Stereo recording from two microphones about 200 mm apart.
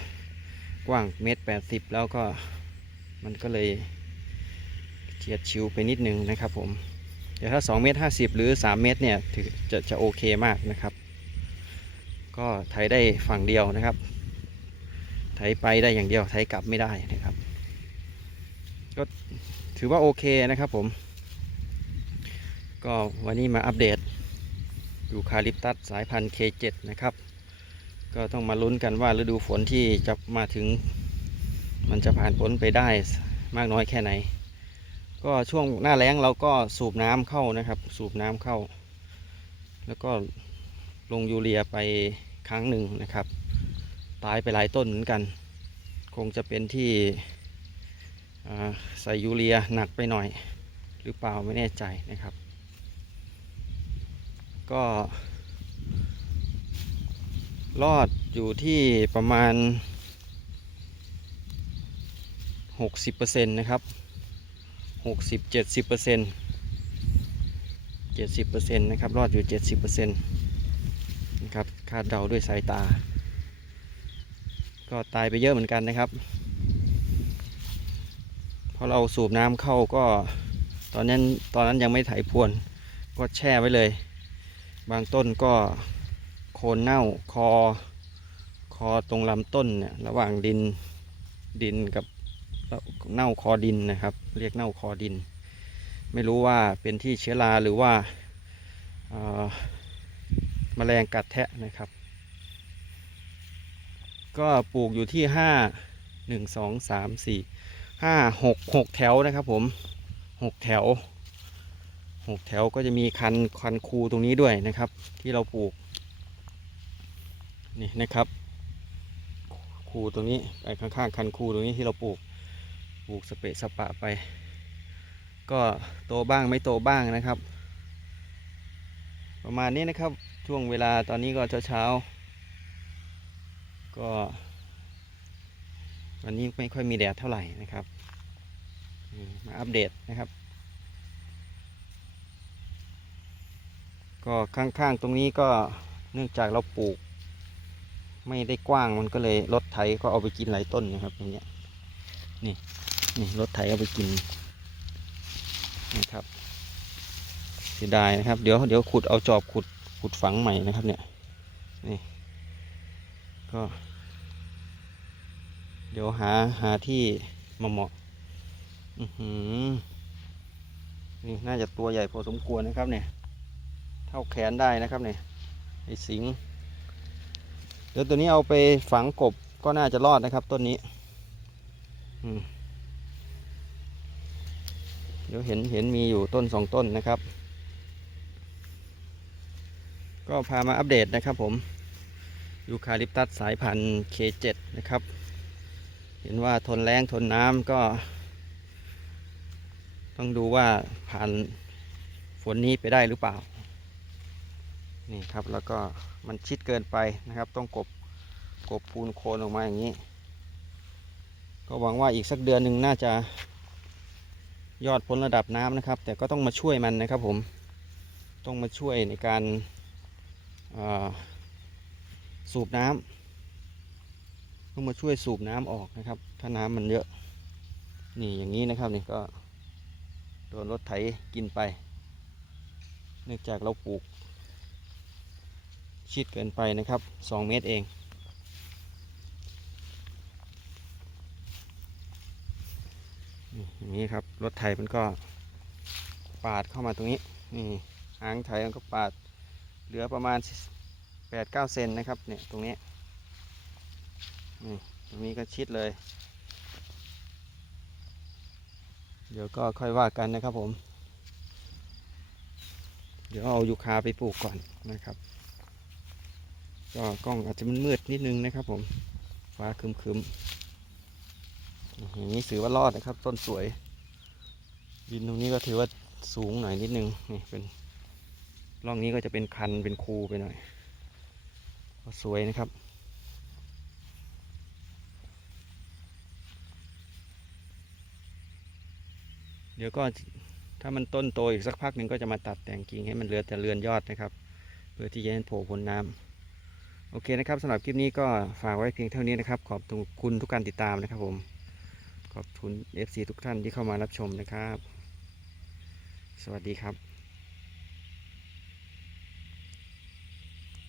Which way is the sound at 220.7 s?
20° right (ahead or behind).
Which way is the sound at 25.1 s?
15° right (ahead or behind).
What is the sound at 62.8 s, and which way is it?
Speech, 20° right (ahead or behind).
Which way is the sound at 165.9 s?
15° right (ahead or behind).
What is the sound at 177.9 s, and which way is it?
Speech, 20° right (ahead or behind).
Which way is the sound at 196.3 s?
20° right (ahead or behind).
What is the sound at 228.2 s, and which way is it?
Speech, 25° right (ahead or behind).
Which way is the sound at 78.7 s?
25° right (ahead or behind).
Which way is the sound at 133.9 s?
25° right (ahead or behind).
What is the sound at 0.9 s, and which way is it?
Speech, 20° right (ahead or behind).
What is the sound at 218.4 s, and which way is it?
Speech, 25° right (ahead or behind).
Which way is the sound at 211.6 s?
25° right (ahead or behind).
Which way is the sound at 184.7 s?
25° right (ahead or behind).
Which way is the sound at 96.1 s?
25° right (ahead or behind).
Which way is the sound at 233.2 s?
25° right (ahead or behind).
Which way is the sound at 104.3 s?
20° right (ahead or behind).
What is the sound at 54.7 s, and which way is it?
Speech, 20° right (ahead or behind).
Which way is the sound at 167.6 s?
25° right (ahead or behind).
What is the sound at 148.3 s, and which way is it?
Speech, 15° right (ahead or behind).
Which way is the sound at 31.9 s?
20° right (ahead or behind).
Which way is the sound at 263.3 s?
30° right (ahead or behind).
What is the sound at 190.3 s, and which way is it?
Speech, 20° right (ahead or behind).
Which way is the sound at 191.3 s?
25° right (ahead or behind).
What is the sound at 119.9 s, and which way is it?
Speech, 20° right (ahead or behind).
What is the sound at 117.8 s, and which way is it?
Speech, 25° right (ahead or behind).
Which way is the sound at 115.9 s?
5° right (ahead or behind).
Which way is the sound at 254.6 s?
5° right (ahead or behind).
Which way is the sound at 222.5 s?
25° right (ahead or behind).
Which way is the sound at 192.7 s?
25° right (ahead or behind).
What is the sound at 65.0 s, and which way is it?
Speech, 25° right (ahead or behind).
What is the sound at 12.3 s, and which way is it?
Speech, 20° right (ahead or behind).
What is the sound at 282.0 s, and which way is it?
Speech, 10° right (ahead or behind).